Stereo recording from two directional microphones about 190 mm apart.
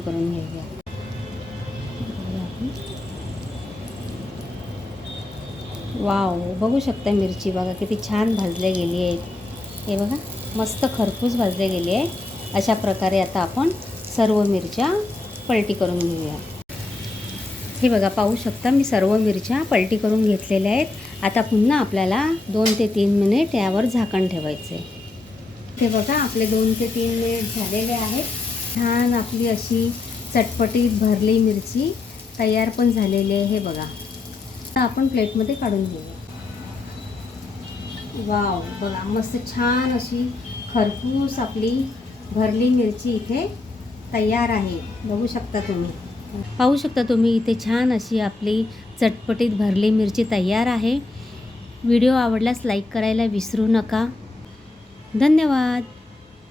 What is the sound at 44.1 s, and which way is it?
A woman's voice, 55° left (ahead or behind).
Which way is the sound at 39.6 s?
50° left (ahead or behind).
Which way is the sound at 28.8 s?
45° left (ahead or behind).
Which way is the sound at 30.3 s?
50° left (ahead or behind).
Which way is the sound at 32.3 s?
55° left (ahead or behind).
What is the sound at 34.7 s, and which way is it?
Speech, 55° left (ahead or behind).